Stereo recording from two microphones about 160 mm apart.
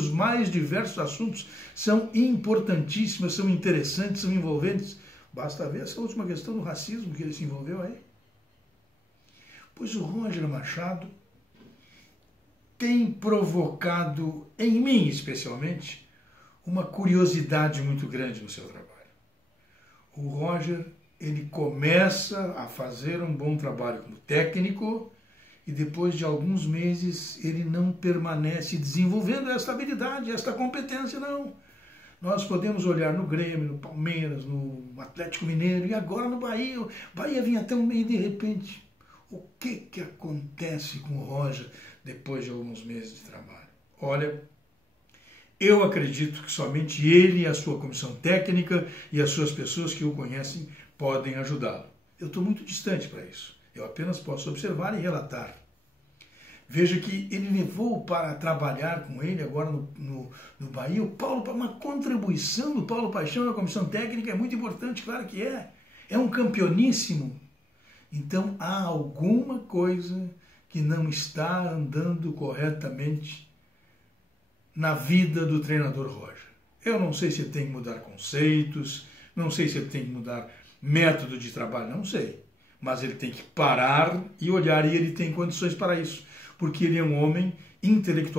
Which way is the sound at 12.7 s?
10° left (ahead or behind).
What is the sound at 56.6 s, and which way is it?
Speech, 15° left (ahead or behind).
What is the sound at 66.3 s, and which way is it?
A man's voice, 15° left (ahead or behind).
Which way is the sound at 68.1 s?
15° left (ahead or behind).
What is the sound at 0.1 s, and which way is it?
Speech, 15° left (ahead or behind).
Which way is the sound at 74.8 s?
10° left (ahead or behind).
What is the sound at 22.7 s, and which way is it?
A man's voice, 10° left (ahead or behind).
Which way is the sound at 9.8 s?
15° left (ahead or behind).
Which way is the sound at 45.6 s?
15° left (ahead or behind).